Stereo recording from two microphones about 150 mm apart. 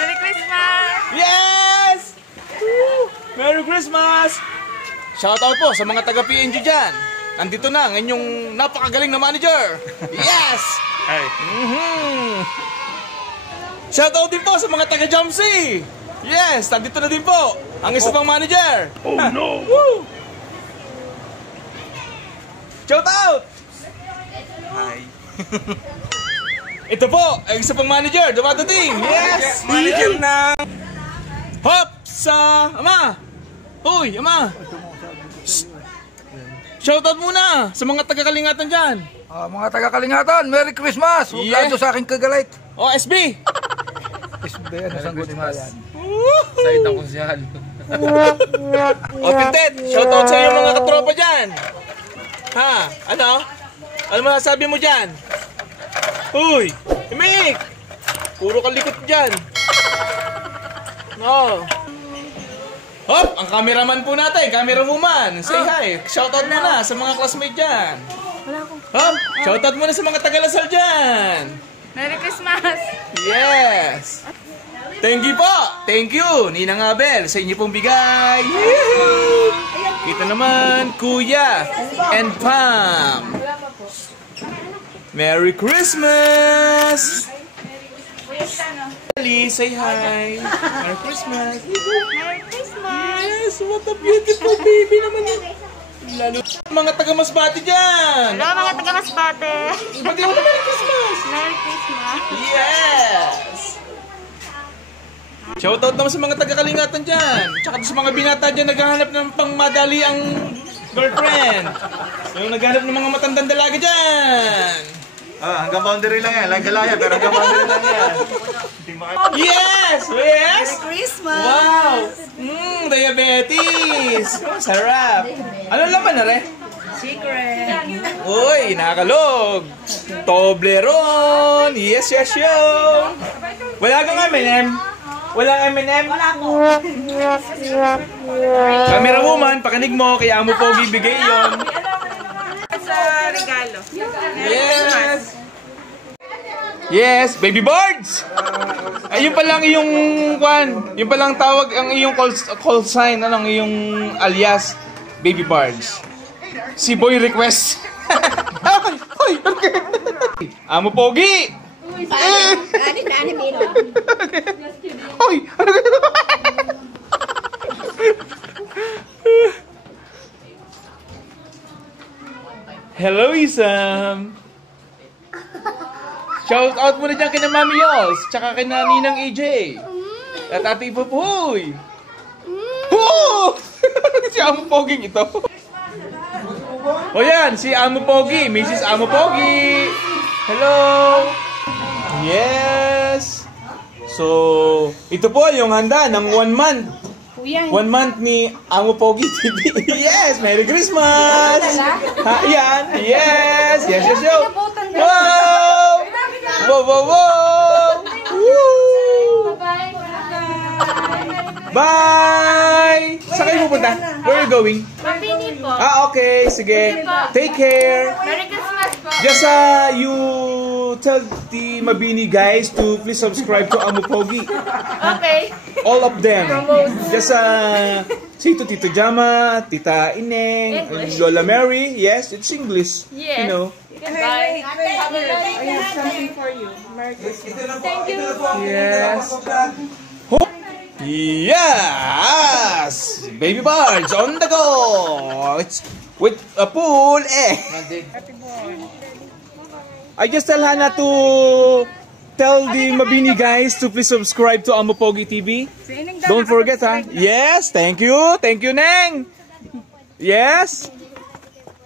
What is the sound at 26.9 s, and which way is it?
Speech, 35° left (ahead or behind).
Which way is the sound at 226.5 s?
15° right (ahead or behind).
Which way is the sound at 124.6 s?
25° left (ahead or behind).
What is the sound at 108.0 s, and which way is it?
A man's voice, 35° left (ahead or behind).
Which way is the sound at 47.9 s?
30° right (ahead or behind).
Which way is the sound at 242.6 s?
10° right (ahead or behind).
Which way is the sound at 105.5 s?
20° left (ahead or behind).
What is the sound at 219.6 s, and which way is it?
Speech, 20° right (ahead or behind).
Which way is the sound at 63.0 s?
35° left (ahead or behind).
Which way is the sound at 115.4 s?
25° right (ahead or behind).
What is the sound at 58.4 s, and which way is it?
A man's voice, 25° left (ahead or behind).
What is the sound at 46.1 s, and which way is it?
Speech, 45° left (ahead or behind).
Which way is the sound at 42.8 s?
40° left (ahead or behind).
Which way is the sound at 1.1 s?
35° left (ahead or behind).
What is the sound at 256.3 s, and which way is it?
Speech, 25° right (ahead or behind).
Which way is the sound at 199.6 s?
30° right (ahead or behind).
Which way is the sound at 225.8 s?
30° right (ahead or behind).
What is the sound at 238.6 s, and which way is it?
Speech, 20° right (ahead or behind).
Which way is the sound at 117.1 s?
40° left (ahead or behind).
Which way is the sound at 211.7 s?
25° right (ahead or behind).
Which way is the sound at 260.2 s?
15° right (ahead or behind).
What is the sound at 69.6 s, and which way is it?
Speech, 45° left (ahead or behind).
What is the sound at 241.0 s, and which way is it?
Speech, 15° right (ahead or behind).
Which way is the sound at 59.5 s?
Centre (ahead or behind).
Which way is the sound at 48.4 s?
35° left (ahead or behind).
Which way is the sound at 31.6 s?
45° left (ahead or behind).